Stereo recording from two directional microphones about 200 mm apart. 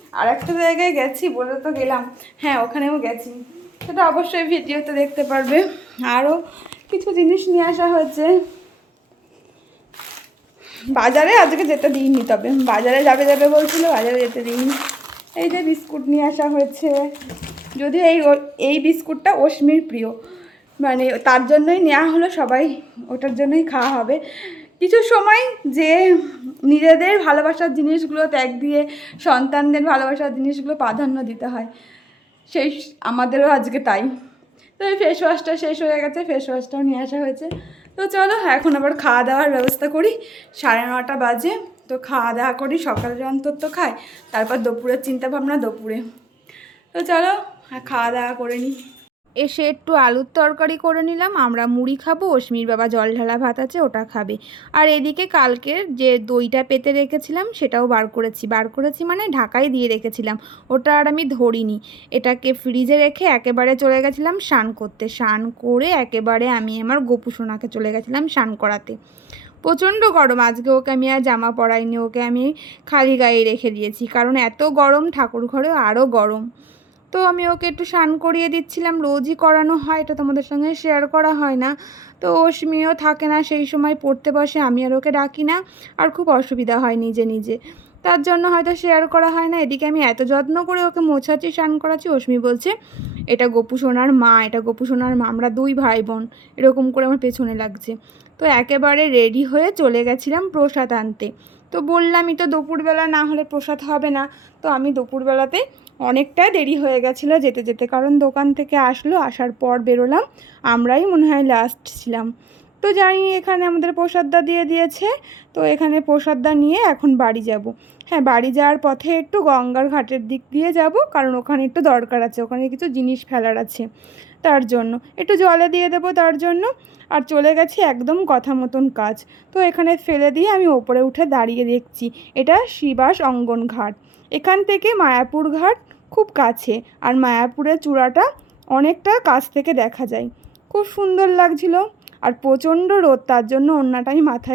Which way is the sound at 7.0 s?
20° right (ahead or behind).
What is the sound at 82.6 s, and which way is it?
A woman's voice, 15° right (ahead or behind).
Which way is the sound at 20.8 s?
Centre (ahead or behind).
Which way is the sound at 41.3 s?
Centre (ahead or behind).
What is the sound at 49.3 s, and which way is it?
Speech, 25° right (ahead or behind).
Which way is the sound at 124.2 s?
20° right (ahead or behind).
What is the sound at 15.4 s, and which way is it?
A woman's voice, 10° left (ahead or behind).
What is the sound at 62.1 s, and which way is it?
A woman's voice, 25° right (ahead or behind).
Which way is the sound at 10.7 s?
Centre (ahead or behind).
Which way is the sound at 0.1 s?
5° left (ahead or behind).